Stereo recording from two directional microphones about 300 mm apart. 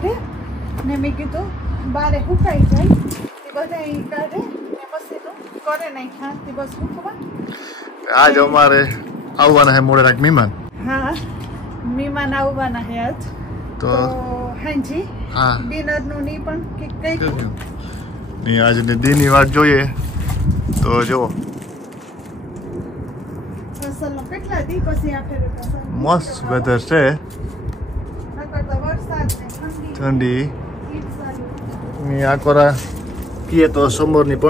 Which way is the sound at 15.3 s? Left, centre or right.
Centre.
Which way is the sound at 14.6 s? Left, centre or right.
Centre.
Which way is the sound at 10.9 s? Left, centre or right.
Centre.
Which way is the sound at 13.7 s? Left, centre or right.
Centre.